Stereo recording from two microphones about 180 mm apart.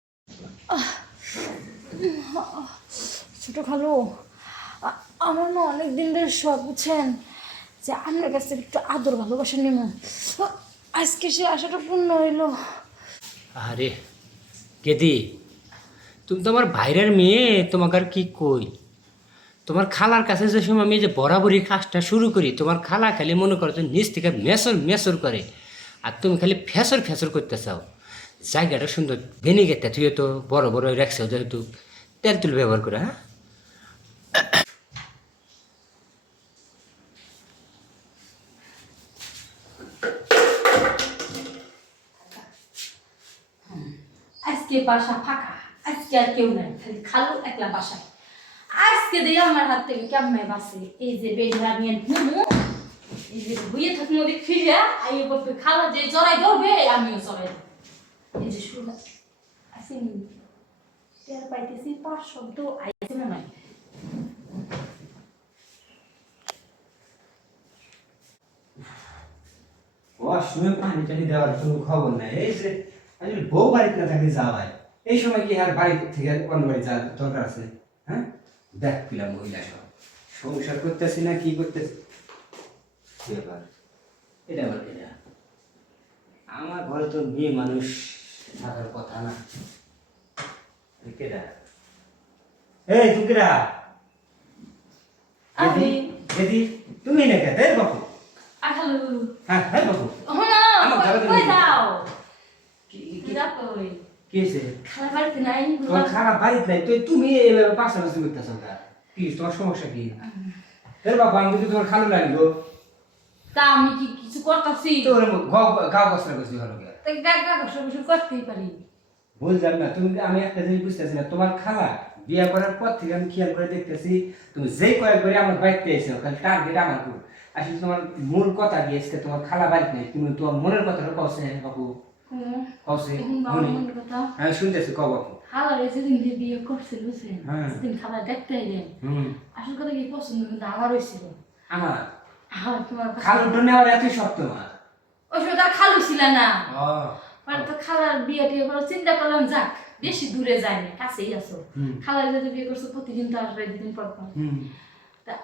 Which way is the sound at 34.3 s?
5° right (ahead or behind).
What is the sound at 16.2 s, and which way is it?
Speech, 5° left (ahead or behind).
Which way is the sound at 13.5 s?
5° left (ahead or behind).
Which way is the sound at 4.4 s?
15° right (ahead or behind).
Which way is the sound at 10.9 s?
25° right (ahead or behind).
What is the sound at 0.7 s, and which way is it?
Sneeze, 25° right (ahead or behind).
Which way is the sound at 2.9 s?
25° right (ahead or behind).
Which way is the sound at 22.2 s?
5° left (ahead or behind).